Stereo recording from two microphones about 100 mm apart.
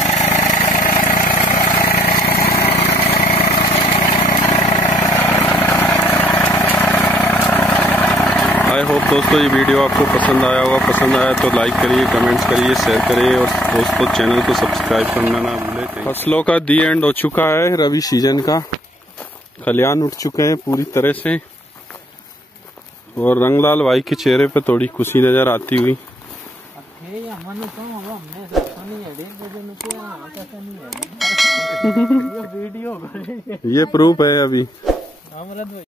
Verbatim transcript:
I hope दोस्तों ये video आपको पसंद आया होगा। पसंद आया तो लाइक करिए, कमेंट्स करिए, शेयर करिए और दोस्तों चैनल को सब्सक्राइब करना ना भूलें। फसलों का दी एंड हो चुका है, रबी सीजन का खलियान उठ चुके हैं पूरी तरह से और रंगलाल भाई के चेहरे पे थोड़ी खुशी नजर आती हुई। ये प्रूफ है अभी।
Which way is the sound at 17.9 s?
40° left (ahead or behind).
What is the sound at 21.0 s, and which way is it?
Speech, 15° left (ahead or behind).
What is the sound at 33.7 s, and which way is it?
Speech, 40° left (ahead or behind).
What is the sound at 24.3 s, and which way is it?
Speech, 15° left (ahead or behind).